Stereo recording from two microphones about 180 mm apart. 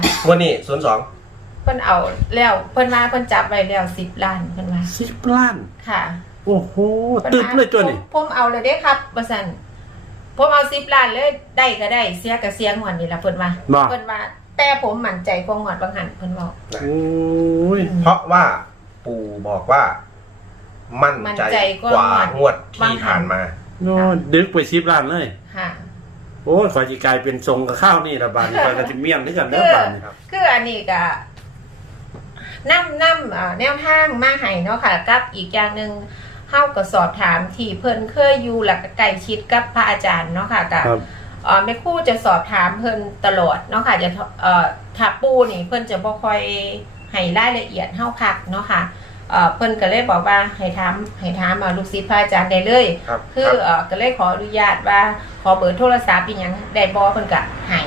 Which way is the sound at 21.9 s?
5° right (ahead or behind).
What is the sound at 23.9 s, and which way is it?
Speech, 30° right (ahead or behind).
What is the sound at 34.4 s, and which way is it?
A woman's voice, 25° left (ahead or behind).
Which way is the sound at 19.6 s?
Centre (ahead or behind).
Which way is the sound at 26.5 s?
30° right (ahead or behind).